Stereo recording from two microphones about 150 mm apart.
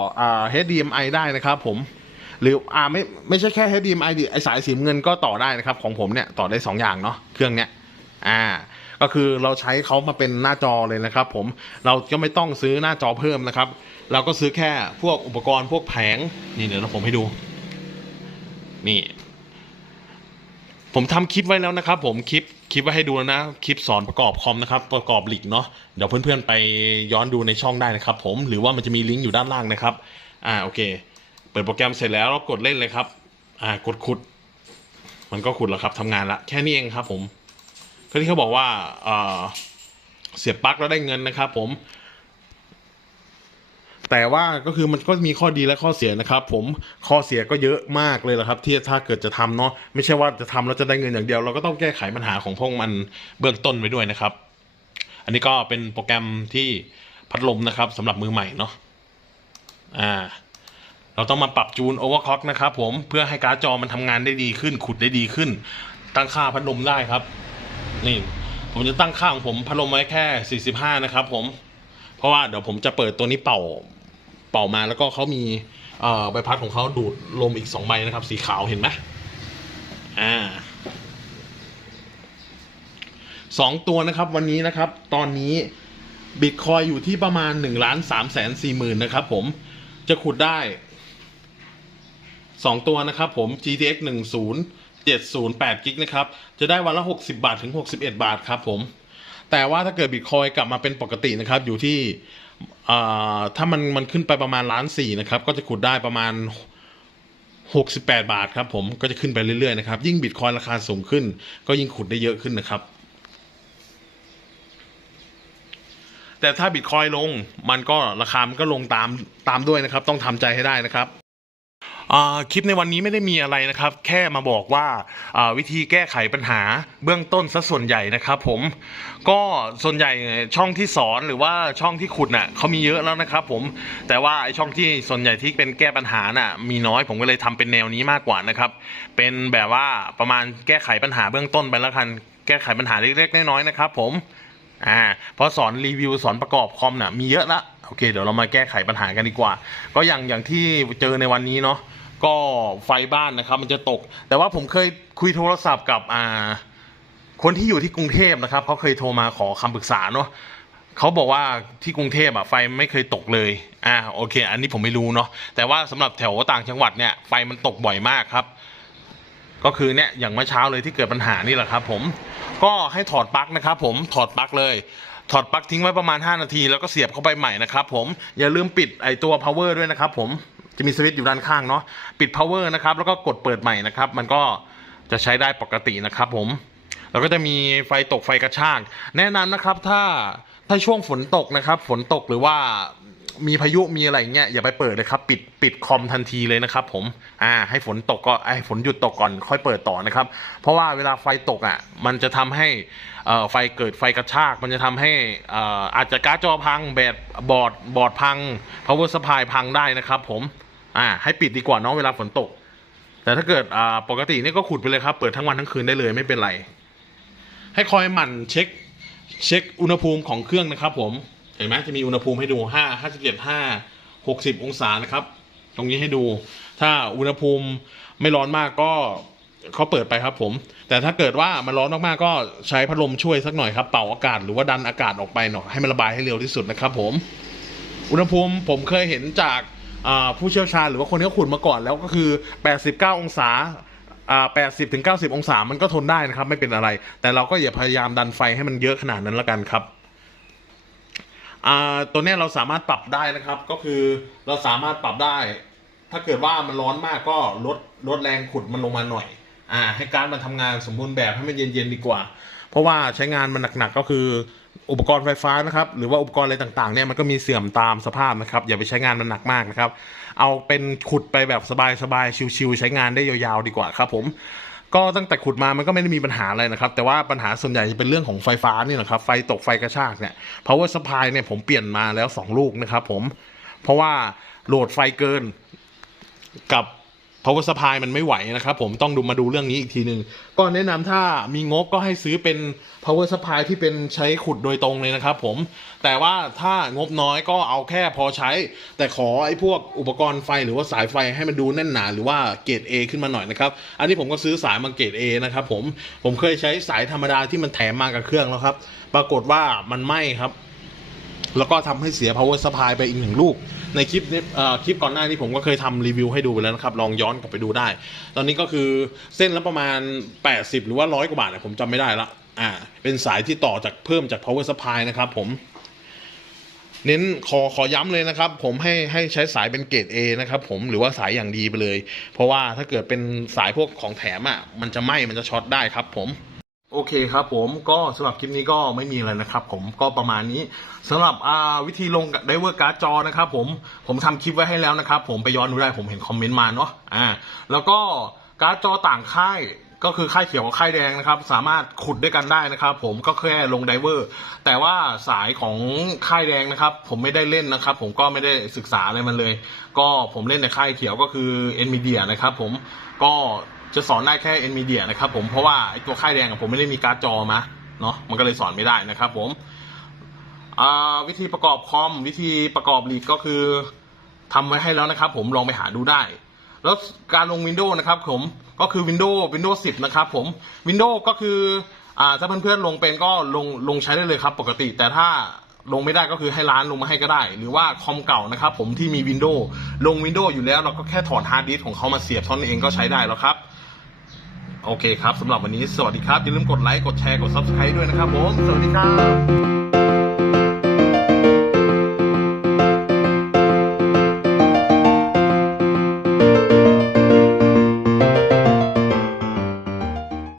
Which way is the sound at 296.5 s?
5° left (ahead or behind).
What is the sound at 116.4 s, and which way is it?
A man's voice, 10° left (ahead or behind).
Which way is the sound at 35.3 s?
Centre (ahead or behind).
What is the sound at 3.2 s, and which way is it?
A man's voice, 30° left (ahead or behind).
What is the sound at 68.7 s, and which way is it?
A man's voice, 5° left (ahead or behind).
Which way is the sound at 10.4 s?
20° left (ahead or behind).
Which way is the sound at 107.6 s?
Centre (ahead or behind).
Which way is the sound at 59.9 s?
Centre (ahead or behind).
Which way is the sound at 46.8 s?
20° left (ahead or behind).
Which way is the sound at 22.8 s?
5° right (ahead or behind).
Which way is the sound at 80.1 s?
Centre (ahead or behind).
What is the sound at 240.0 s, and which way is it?
Speech, 10° left (ahead or behind).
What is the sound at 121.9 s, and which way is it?
A man's voice, 5° right (ahead or behind).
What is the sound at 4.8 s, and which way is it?
A man's voice, 10° left (ahead or behind).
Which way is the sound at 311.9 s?
25° right (ahead or behind).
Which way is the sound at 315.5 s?
5° right (ahead or behind).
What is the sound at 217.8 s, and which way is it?
A man's voice, centre (ahead or behind).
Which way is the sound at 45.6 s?
80° left.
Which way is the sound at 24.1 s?
40° right (ahead or behind).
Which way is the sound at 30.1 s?
Centre (ahead or behind).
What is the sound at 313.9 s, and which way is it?
Speech, centre (ahead or behind).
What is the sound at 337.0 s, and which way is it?
Speech, 20° left (ahead or behind).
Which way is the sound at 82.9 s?
Centre (ahead or behind).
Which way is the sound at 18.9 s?
5° right (ahead or behind).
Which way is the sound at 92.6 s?
5° left (ahead or behind).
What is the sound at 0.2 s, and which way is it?
A man's voice, 15° left (ahead or behind).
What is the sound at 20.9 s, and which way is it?
A man's voice, centre (ahead or behind).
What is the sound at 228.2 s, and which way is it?
Speech, centre (ahead or behind).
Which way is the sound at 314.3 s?
15° left (ahead or behind).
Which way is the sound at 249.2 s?
5° right (ahead or behind).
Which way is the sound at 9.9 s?
40° left (ahead or behind).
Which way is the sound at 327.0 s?
Centre (ahead or behind).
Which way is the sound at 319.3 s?
5° left (ahead or behind).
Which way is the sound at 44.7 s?
45° left (ahead or behind).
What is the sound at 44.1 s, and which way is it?
Speech, 20° left (ahead or behind).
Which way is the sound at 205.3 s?
5° left (ahead or behind).